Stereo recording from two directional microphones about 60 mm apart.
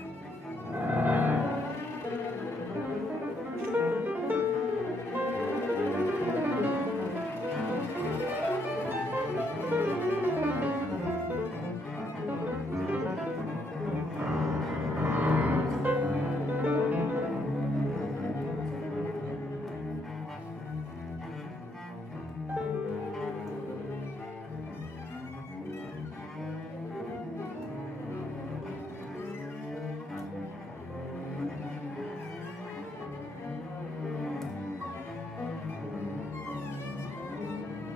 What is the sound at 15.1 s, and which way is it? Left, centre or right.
Music, right.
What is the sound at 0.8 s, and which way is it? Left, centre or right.
Music, right.